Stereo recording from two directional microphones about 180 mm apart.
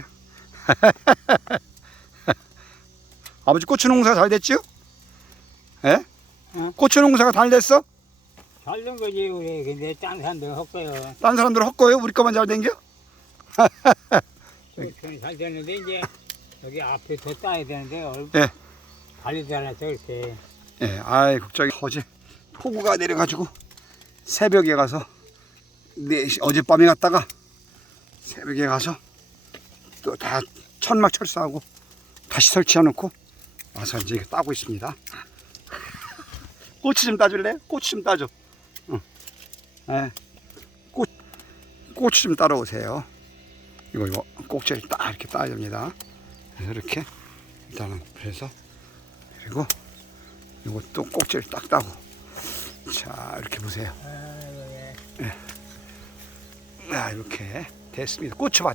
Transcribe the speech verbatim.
아버지 고추 농사 잘 됐지요? 예? 어? 고추 농사가 잘 됐어? 잘 된 거지 우리. 근데 딴 사람들 헛거요. 딴 사람들 헛거요? 우리 거만 잘 된겨? 고추는 잘 됐는데 이제 여기 앞에 더 따야 되는데 얼굴 예. 달리잖아 저렇게. 예, 아이 걱정이. 어제 폭우가 내려가지고 새벽에 가서 네 시 어젯밤에 갔다가 새벽에 가서 또 다 천막 철사하고 다시 설치해 놓고 와서 이제 이거 따고 있습니다. 고추 좀 따줄래? 고추 좀 따줘. 응. 예. 꽃, 고추 좀 따러 오세요. 이거 이거 꼭지를 딱 이렇게 따야 됩니다. 그래서 이렇게 일단은 그래서 그리고 이것도 꼭지를 딱 따고 자 이렇게 보세요. 예. 아, 이렇게 됐습니다. 고추밭.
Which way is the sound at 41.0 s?
15° left (ahead or behind).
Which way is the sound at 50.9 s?
15° left (ahead or behind).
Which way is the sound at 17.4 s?
15° left (ahead or behind).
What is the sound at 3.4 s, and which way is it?
Speech, 10° right (ahead or behind).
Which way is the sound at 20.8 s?
5° left (ahead or behind).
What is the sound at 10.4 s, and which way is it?
Speech, 45° left (ahead or behind).